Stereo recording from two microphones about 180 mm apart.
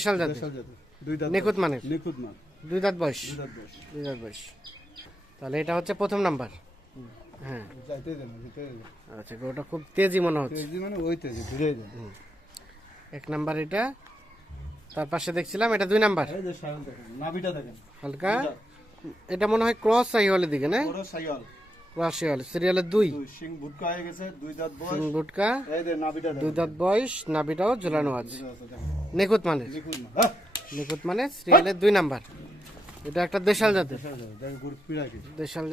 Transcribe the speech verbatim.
শাল জাতের দুই দাঁত নিখুঁত মানের নিখুঁত মান দুই দাঁত বয়স দুই দাঁত বয়স দুই দাঁত বয়স তাহলে এটা হচ্ছে প্রথম নাম্বার হ্যাঁ যাইতে দেন যেতে আচ্ছা গরুটা খুব তেজি মনে হচ্ছে তেজি মানে ওই তেজি ঘুরে যায় এক নাম্বার এটা তার পাশে দেখছিলাম এটা দুই নাম্বার এই যে শাল দেখেন নাভিটা দেখেন হালকা এটা মনে হয় ক্রস সাইওয়ালের দিকে না ক্রস সাইওয়াল ক্রস সাইওয়াল সিরিয়ালের দুই সিং বুটকা হয়ে গেছে দুই দাঁত বয়স সিং বুটকা এই যে নাভিটা দুই দাঁত বয়স নাভিটাও ঝুলানো আছে নিখুঁত মানে নিখুঁত মানে নিখুঁত মানে সিরিয়ালের দুই নাম্বার এটা একটা দেশাল জাতের দেশাল জাতের গুড় পিড়া কি দেশাল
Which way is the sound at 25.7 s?
40° left (ahead or behind).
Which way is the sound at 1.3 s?
Centre (ahead or behind).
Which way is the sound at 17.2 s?
50° left (ahead or behind).